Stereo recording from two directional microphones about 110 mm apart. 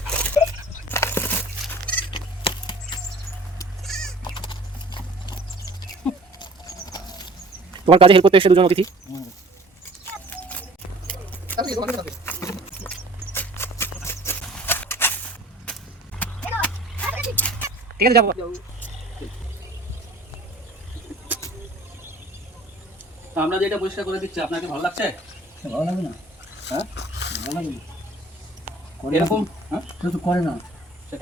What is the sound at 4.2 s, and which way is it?
Horse, 45° left (ahead or behind).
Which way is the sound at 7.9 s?
55° right (ahead or behind).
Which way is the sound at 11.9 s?
20° left (ahead or behind).